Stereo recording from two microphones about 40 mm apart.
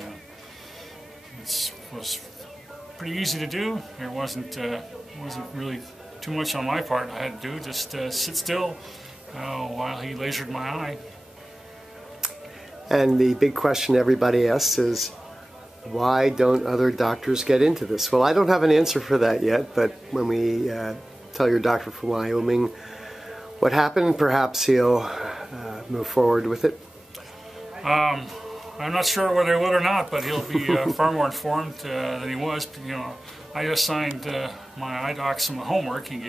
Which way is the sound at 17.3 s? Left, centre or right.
Centre.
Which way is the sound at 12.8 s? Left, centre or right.
Centre.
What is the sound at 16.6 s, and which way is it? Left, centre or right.
Speech, centre.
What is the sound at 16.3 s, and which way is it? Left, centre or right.
Speech, centre.